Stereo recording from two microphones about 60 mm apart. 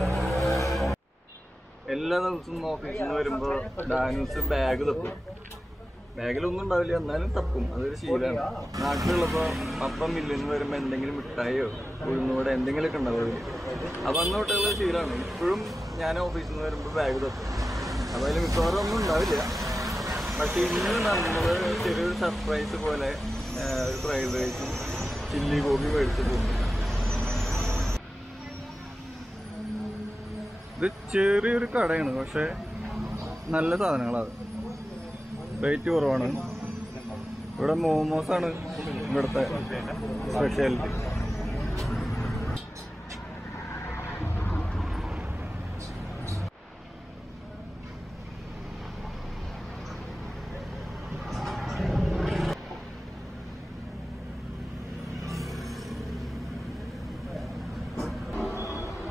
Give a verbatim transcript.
എല്ലാ ദിവസവും ഓഫീസിൽ നിന്ന് വരുമ്പോൾ ഡാനൂസ് ബാഗ് തപ്പും. ബാഗിലൊന്നും ഉണ്ടാവില്ല, എന്നാലും തപ്പും. അതൊരു ശീലമാണ്. നാട്ടിലുള്ളപ്പോൾ പപ്പ മില്ലിൽ നിന്ന് വരുമ്പോൾ എന്തെങ്കിലും മിഠായിയോ ഉഴുന്നൂടെ എന്തെങ്കിലുമൊക്കെ ഉണ്ടാവും. അപ്പം അന്നോട്ടുള്ള ശീലമാണ്. ഇപ്പോഴും ഞാൻ ഓഫീസിൽ നിന്ന് വരുമ്പോൾ ബാഗ് തപ്പും. അപ്പോൾ അതിൽ മിക്കവാറും ഒന്നും ഉണ്ടാവില്ല. പക്ഷേ ഇന്ന് നമ്മൾ ചെറിയൊരു സർപ്രൈസ് പോലെ ഒരു ഫ്രൈഡ് റൈസും ചില്ലി ഗോബി മേടിച്ച് പോകുന്നു. ഇത് ചെറിയൊരു കടയാണ്, പക്ഷെ നല്ല സാധനങ്ങളാണ്. റേറ്റ് കുറവാണ്. ഇവിടെ മോമോസാണ് ഇവിടുത്തെ സ്പെഷ്യാലിറ്റി.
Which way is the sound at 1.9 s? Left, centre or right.
Centre.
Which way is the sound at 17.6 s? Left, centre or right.
Centre.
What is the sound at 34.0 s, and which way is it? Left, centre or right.
Speech, right.